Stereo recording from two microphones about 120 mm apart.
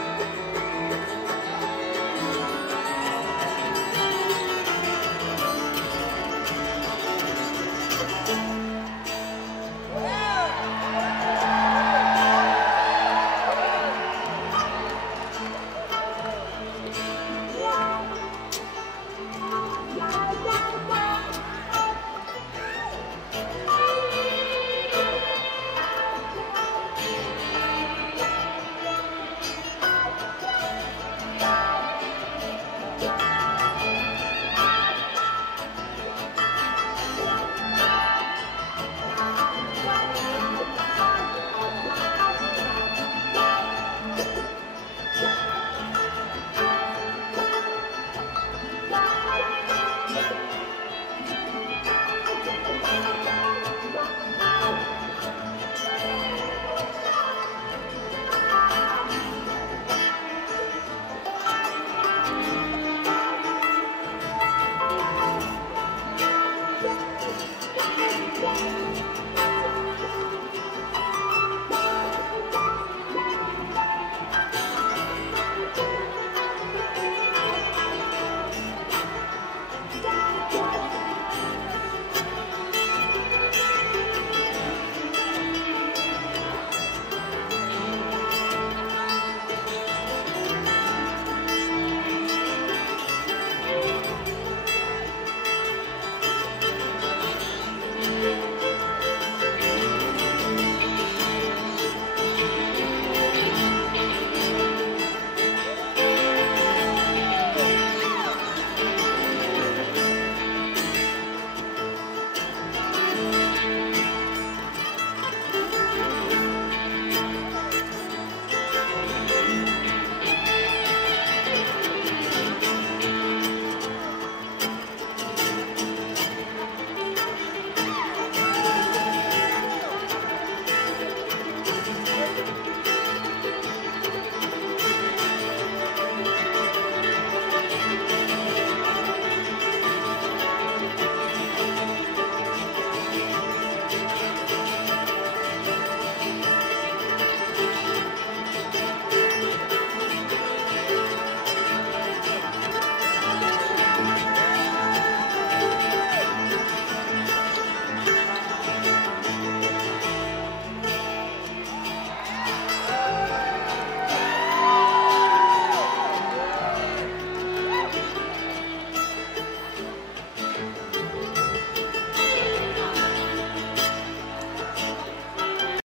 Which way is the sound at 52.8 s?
30° left (ahead or behind).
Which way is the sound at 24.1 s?
30° left (ahead or behind).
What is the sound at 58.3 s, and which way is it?
Music, 30° left (ahead or behind).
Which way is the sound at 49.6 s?
30° left (ahead or behind).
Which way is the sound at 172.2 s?
40° left (ahead or behind).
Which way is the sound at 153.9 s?
35° left (ahead or behind).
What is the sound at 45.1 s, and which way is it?
Music, 30° left (ahead or behind).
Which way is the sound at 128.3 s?
35° left (ahead or behind).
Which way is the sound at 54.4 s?
30° left (ahead or behind).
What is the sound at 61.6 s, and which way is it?
Music, 30° left (ahead or behind).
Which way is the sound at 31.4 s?
30° left (ahead or behind).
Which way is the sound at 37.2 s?
30° left (ahead or behind).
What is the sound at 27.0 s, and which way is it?
Music, 30° left (ahead or behind).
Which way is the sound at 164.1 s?
35° left (ahead or behind).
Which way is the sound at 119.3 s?
35° left (ahead or behind).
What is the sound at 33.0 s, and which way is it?
Music, 30° left (ahead or behind).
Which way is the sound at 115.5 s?
35° left (ahead or behind).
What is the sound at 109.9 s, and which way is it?
Music, 35° left (ahead or behind).